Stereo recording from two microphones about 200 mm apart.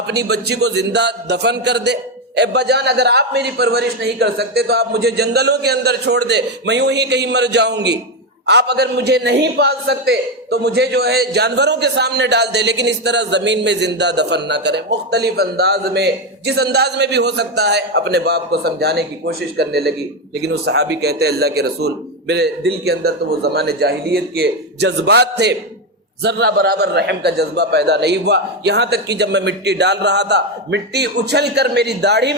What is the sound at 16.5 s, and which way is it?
A man's voice, 55° right (ahead or behind).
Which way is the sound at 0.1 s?
55° right (ahead or behind).